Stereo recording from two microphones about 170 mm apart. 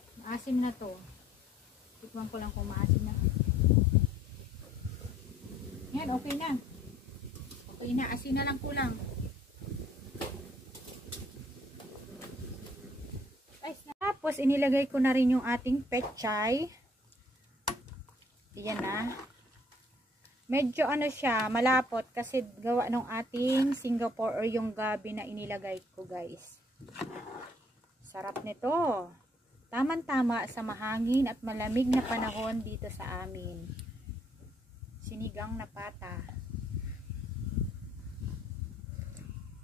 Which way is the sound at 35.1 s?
15° right (ahead or behind).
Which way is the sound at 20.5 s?
15° right (ahead or behind).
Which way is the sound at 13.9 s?
10° right (ahead or behind).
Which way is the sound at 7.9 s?
55° left (ahead or behind).